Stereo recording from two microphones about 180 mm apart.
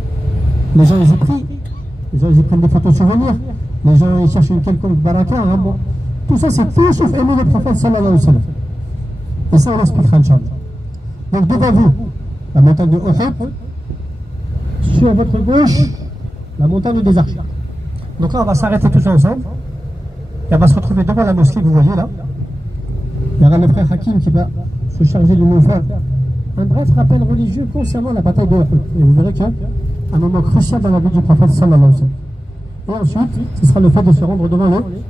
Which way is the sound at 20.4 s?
15° right (ahead or behind).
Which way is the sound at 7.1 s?
20° right (ahead or behind).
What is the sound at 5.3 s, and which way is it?
Speech, 20° right (ahead or behind).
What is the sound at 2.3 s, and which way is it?
Speech, 40° right (ahead or behind).